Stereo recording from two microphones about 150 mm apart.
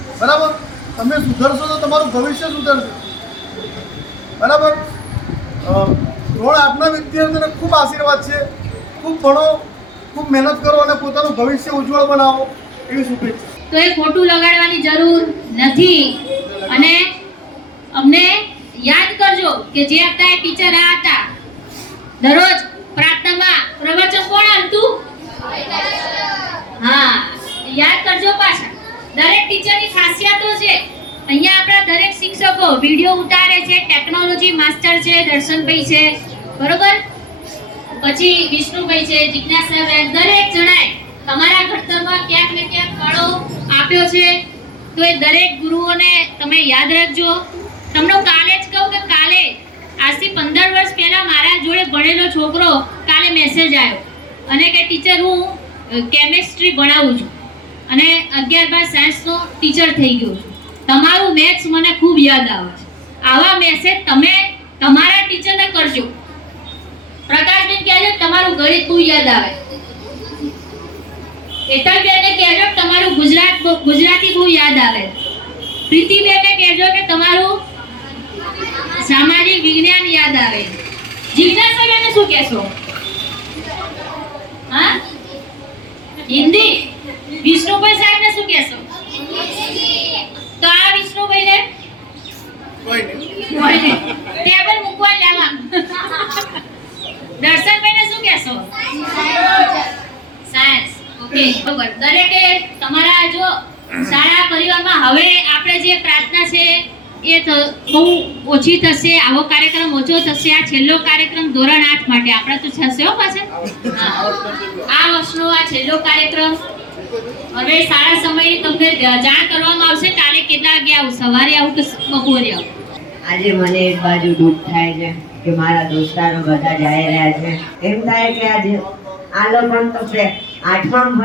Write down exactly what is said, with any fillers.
બરાબર. તમે સુધરશો તો તમારું ભવિષ્ય સુધરશે. બરાબર. ધોરણ આઠના વિદ્યાર્થીઓને ખૂબ આશીર્વાદ છે. ખૂબ ભણો, ખૂબ મહેનત કરો અને પોતાનું ભવિષ્ય ઉજ્જવળ બનાવો એવી શુભેચ્છા. તો એ ખોટું લગાડવાની જરૂર નથી. અને અમને યાદ કરજો કે જે હતા એ ટીચર આ હતા. દરરોજ પ્રાર્થનામાં પ્રવચન કોણ હતું? હા, યાદ કરજો પાછા. દરેક ટીચરની ખાસિયતો છે. અહીંયા આપણા દરેક શિક્ષકો વિડિયો ઉતારે છે, ટેકનોલોજી માસ્ટર છે, દર્શનભાઈ છે, બરોબર, પછી વિષ્ણુભાઈ છે, જિજ્ઞાસાબેન, દરેક જણાએ તમારા ઘડતરમાં ક્યાંક ને ક્યાંક ફાળો આપ્યો છે. તો એ દરેક ગુરુઓને તમે યાદ રાખજો. તમને કાલે જ કહું કે કાલે આજથી પંદર વર્ષ પહેલા મારા જોડે ભણેલો છોકરો કાલે મેસેજ આવ્યો અને કે ટીચર હું કેમેસ્ટ્રી ભણાવું છું અને અગિયાર બાર સાયન્સનો ટીચર થઈ ગયો છું. તમારું મેથ્સ મને ખૂબ યાદ આવે છે. આવા મેસેજ તમે તમારા ટીચરને કરજો. પ્રકાશબેન કહેજો તમારું ગણિત બહુ યાદ આવે. એતલબેનને કહેજો તમારું ગુજરાત ગુજરાતી બહુ યાદ આવે. પ્રીતિબેનને કહેજો કે તમારું સામાજિક વિજ્ઞાન યાદ આવે. જિજ્ઞાસાબેનને શું કહેશો? હા, હિન્દી. વિષ્ણુભાઈ સાહેબને શું કહેશો? તો આ વિષ્ણુભાઈને કોઈ નહીં કોઈ નહીં ટેબલ મૂકવા લેવા. દર્શનભાઈને શું કહેશો? સાયન્સ. ઓકે, બરાબર. દરેકે તમારા જો શાળા પરિવારમાં હવે આપણે જે પ્રાર્થના છે એ તો બહુ ઓછી થશે. આવો કાર્યક્રમ ઓછો થશે. આ છેલ્લો કાર્યક્રમ ધોરણ આઠ માટે આપણે તો થશે હો પાછળ. આ વર્ષનો આ છેલ્લો કાર્યક્રમ. હવે સારા સમયે તમને જાણ કરવામાં આવશે કાલે કેટલા વાગે આવું, સવારે આવું કે બપોરે આવું. આજે મને એક બાજુ દુઃખ થાય છે કે મારા દોસ્તારો બધા જઈ રહ્યા છે. એમ થાય કે આજે આ લોકો તો આઠમા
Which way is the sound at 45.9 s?
65° left (ahead or behind).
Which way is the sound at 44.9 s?
75° left (ahead or behind).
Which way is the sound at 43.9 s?
90° left.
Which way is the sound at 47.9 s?
90° left.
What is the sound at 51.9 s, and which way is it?
A woman's voice, 70° left (ahead or behind).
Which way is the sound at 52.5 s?
90° left.